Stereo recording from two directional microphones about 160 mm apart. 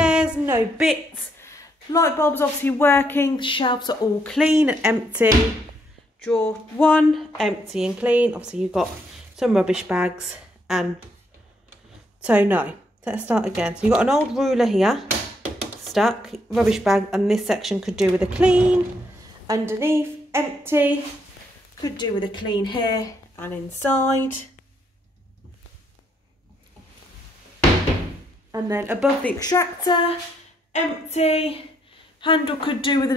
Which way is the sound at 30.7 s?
40° left (ahead or behind).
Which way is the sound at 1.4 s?
20° left (ahead or behind).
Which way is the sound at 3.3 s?
30° left (ahead or behind).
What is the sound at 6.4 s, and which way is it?
Speech, 10° left (ahead or behind).